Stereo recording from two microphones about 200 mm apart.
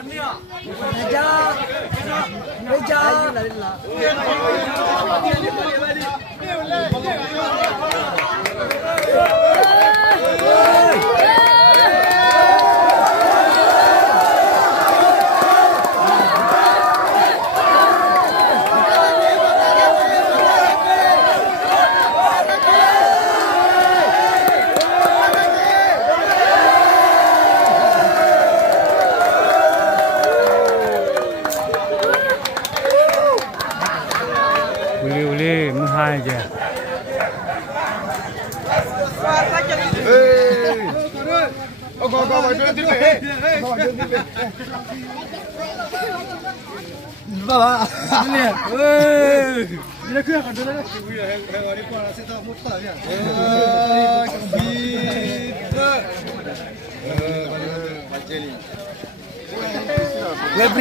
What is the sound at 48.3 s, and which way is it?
A man's voice, 5° right (ahead or behind).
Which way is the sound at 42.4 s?
60° right (ahead or behind).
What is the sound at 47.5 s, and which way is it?
Speech, 15° left (ahead or behind).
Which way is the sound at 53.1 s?
65° right (ahead or behind).